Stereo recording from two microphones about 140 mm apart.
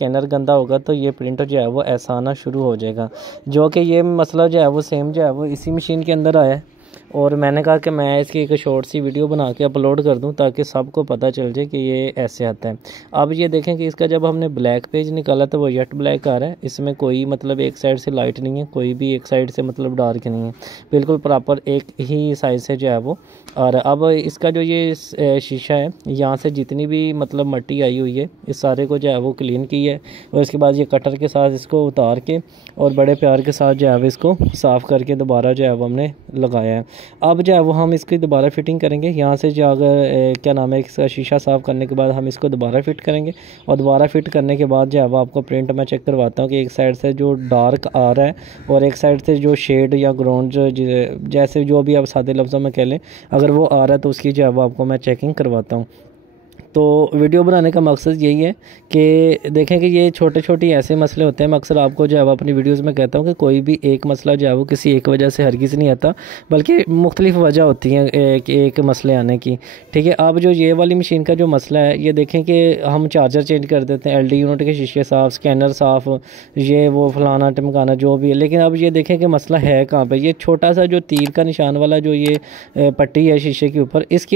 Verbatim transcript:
Scanner गंदा होगा तो ये प्रिंटर जो है वो ऐसा आना शुरू हो जाएगा, जो कि ये मसला जो है वो सेम जो है वो इसी मशीन के अंदर आया है। और मैंने कहा कि मैं इसकी एक शॉर्ट सी वीडियो बना के अपलोड कर दूं ताकि सबको पता चल जाए कि ये ऐसे आता है। अब ये देखें कि इसका जब हमने ब्लैक पेज निकाला तो वो येट ब्लैक आ रहा है, इसमें कोई मतलब एक साइड से लाइट नहीं है, कोई भी एक साइड से मतलब डार्क नहीं है, बिल्कुल प्रॉपर एक ही साइज से जो है वो आ रहा है। अब इसका जो ये शीशा है यहाँ से जितनी भी मतलब मट्टी आई हुई है इस सारे को जो है वो क्लीन की है और इसके बाद ये कटर के साथ इसको उतार के और बड़े प्यार के साथ जो है वो इसको साफ़ करके दोबारा जो है वो हमने लगाया है। अब जो है वो हम इसकी दोबारा फिटिंग करेंगे, यहाँ से जो अगर क्या नाम है इसका शीशा साफ़ करने के बाद हम इसको दोबारा फिट करेंगे और दोबारा फिट करने के बाद जो है वो आपको प्रिंट मैं चेक करवाता हूँ कि एक साइड से जो डार्क आ रहा है और एक साइड से जो शेड या ग्राउंड जैसे जो भी आप सादे लफ्ज़ों में कह लें अगर वो आ रहा है तो उसकी जो है वो आपको मैं चेकिंग करवाता हूँ। तो वीडियो बनाने का मकसद यही है कि देखें कि ये छोटे छोटे ऐसे मसले होते हैं। मैं अक्सर आपको जो है वो अपनी वीडियोस में कहता हूँ कि कोई भी एक मसला जो है वो किसी एक वजह से हरगिज़ नहीं आता, बल्कि मुख्तलिफ वजह होती हैं एक, एक मसले आने की। ठीक है, अब जो ये वाली मशीन का जो मसला है ये देखें कि हम चार्जर चेंज कर देते हैं, एल डी यूनिट के शीशे साफ़, स्कैनर साफ़, ये वो फलाना टमकाना जो भी है, लेकिन अब ये देखें कि मसला है कहाँ पर। ये छोटा सा जो तीर का निशान वाला जो ये पट्टी है शीशे के ऊपर, इसकी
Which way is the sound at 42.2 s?
50° right (ahead or behind).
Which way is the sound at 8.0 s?
30° right (ahead or behind).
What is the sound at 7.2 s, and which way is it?
Speech, 10° right (ahead or behind).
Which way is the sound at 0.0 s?
25° right (ahead or behind).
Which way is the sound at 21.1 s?
30° right (ahead or behind).